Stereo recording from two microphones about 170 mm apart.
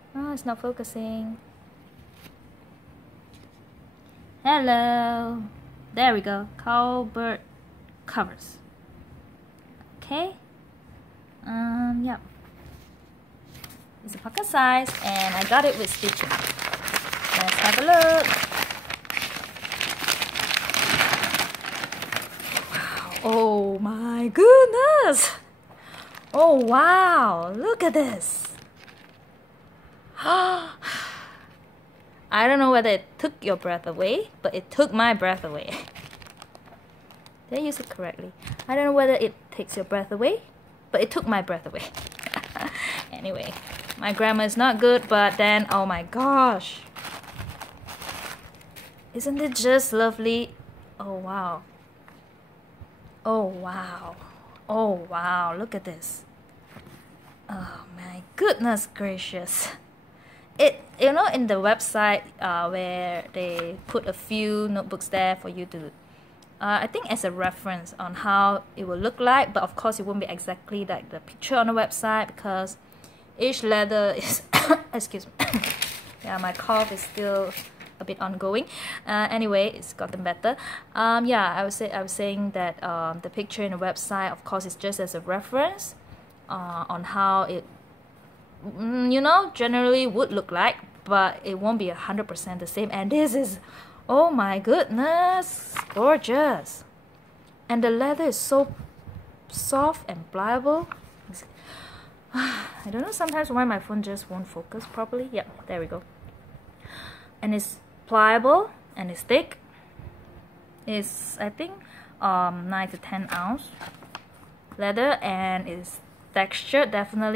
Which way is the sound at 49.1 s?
Centre (ahead or behind).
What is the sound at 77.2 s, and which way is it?
Speech, 15° left (ahead or behind).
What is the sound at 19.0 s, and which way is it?
Crumpling, 5° right (ahead or behind).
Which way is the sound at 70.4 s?
10° right (ahead or behind).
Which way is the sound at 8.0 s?
10° right (ahead or behind).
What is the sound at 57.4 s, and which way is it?
A woman's voice, centre (ahead or behind).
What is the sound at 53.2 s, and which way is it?
A woman's voice, centre (ahead or behind).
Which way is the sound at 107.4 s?
5° right (ahead or behind).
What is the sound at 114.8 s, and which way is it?
Speech, 5° right (ahead or behind).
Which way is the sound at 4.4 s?
10° right (ahead or behind).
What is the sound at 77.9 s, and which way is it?
Speech, centre (ahead or behind).